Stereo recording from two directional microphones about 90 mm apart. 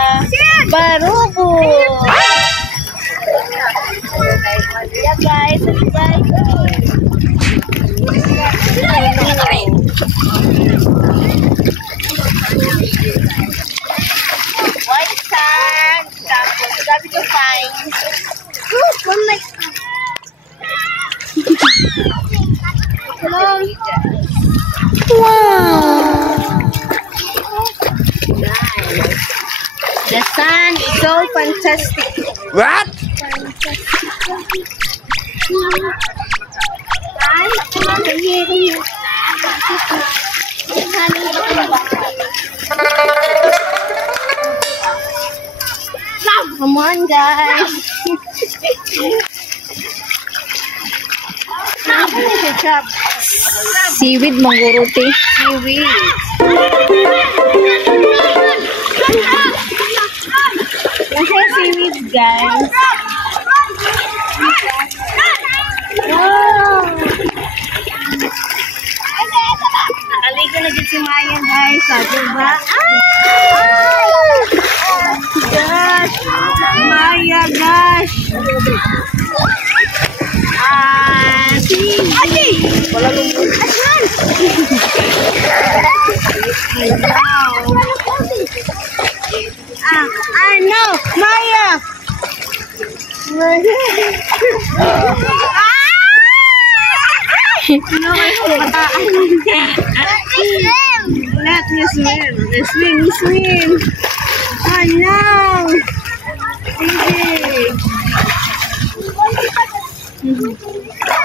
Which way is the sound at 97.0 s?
5° right (ahead or behind).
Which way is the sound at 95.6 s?
10° right (ahead or behind).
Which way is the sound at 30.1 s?
10° left (ahead or behind).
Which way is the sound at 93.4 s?
15° left (ahead or behind).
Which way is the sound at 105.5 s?
25° left (ahead or behind).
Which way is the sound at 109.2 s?
50° left (ahead or behind).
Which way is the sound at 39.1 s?
30° right (ahead or behind).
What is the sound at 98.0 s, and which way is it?
Speech, centre (ahead or behind).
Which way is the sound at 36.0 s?
Centre (ahead or behind).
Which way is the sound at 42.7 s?
Centre (ahead or behind).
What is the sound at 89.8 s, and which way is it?
Speech, 15° left (ahead or behind).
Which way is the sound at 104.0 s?
50° left (ahead or behind).